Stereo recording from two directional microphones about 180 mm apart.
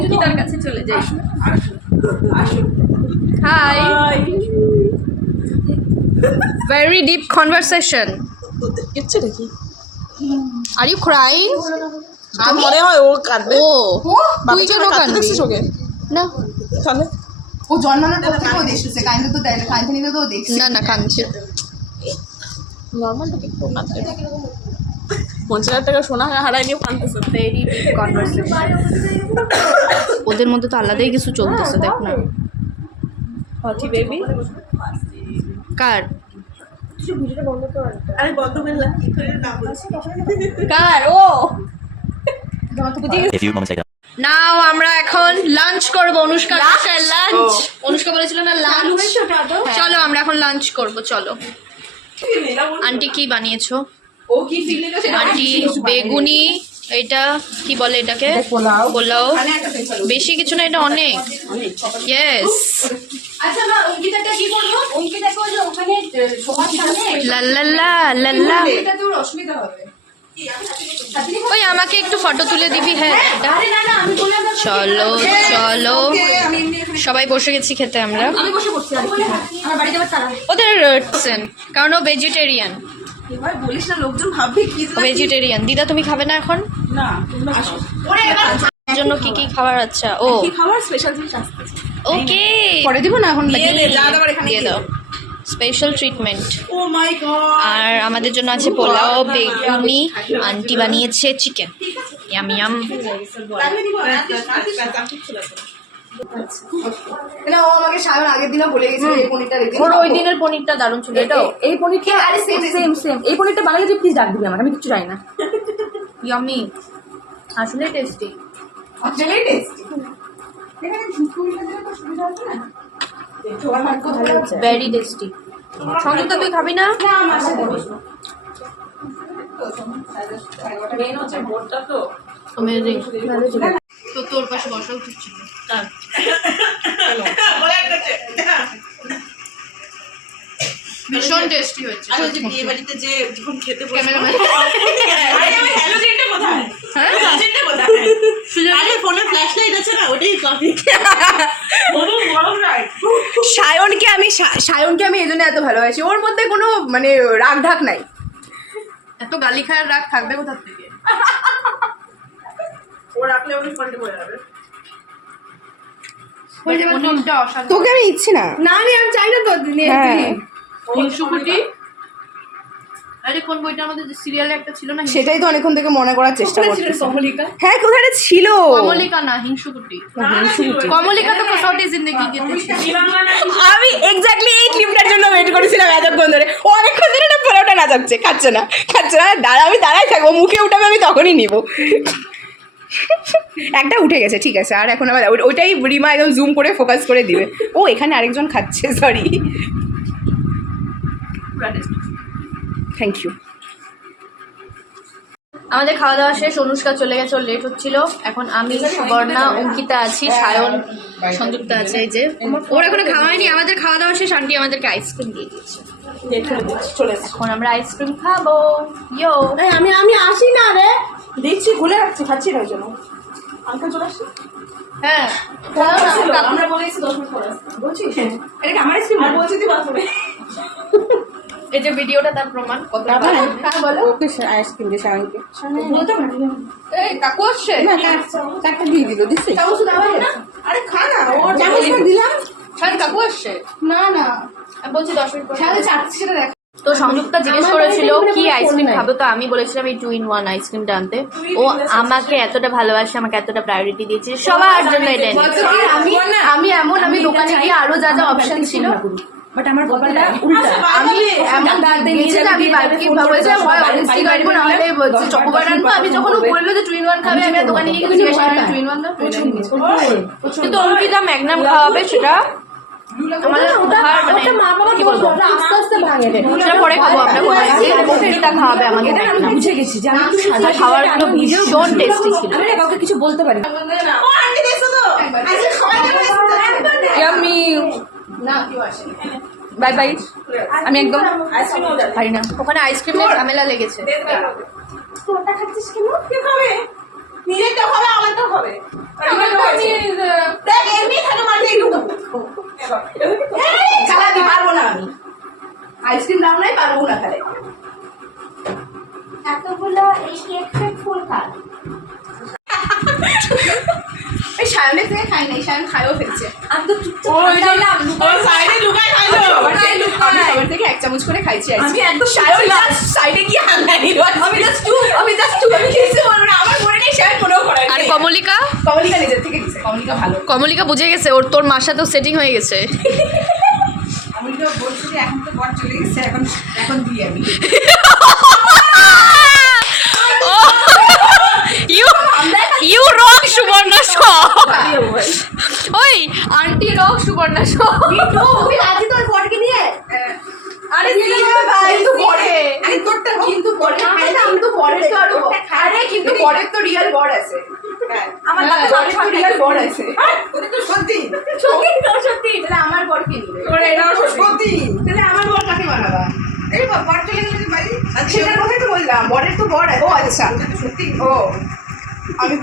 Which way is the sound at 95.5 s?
20° left (ahead or behind).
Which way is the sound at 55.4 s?
Centre (ahead or behind).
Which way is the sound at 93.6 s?
35° left (ahead or behind).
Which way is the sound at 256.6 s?
Centre (ahead or behind).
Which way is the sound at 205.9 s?
10° left (ahead or behind).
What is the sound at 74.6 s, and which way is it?
A woman's voice, centre (ahead or behind).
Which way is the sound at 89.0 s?
10° left (ahead or behind).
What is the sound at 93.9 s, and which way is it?
A man's voice, 50° left (ahead or behind).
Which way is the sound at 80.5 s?
15° left (ahead or behind).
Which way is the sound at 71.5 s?
15° left (ahead or behind).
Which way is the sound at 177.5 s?
20° right (ahead or behind).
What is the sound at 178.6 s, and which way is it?
A woman's voice, 15° left (ahead or behind).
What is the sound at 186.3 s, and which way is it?
Whimper, 35° right (ahead or behind).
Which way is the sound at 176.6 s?
50° right (ahead or behind).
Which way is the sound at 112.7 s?
25° left (ahead or behind).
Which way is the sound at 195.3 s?
5° right (ahead or behind).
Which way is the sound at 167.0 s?
15° left (ahead or behind).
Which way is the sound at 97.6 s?
10° left (ahead or behind).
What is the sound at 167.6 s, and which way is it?
A woman's voice, 20° right (ahead or behind).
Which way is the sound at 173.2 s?
10° right (ahead or behind).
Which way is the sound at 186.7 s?
20° right (ahead or behind).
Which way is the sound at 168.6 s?
50° right (ahead or behind).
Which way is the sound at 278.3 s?
10° left (ahead or behind).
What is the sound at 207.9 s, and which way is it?
Speech, centre (ahead or behind).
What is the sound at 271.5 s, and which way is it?
A woman's voice, 10° left (ahead or behind).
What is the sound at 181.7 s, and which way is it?
A woman's voice, 75° left (ahead or behind).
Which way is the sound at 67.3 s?
5° left (ahead or behind).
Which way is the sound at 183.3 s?
30° right (ahead or behind).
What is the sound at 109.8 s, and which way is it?
A woman's voice, 10° left (ahead or behind).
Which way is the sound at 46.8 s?
10° left (ahead or behind).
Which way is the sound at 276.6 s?
10° left (ahead or behind).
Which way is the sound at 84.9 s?
10° left (ahead or behind).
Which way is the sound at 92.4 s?
Centre (ahead or behind).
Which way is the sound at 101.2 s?
5° left (ahead or behind).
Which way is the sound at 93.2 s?
10° right (ahead or behind).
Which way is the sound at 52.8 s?
5° right (ahead or behind).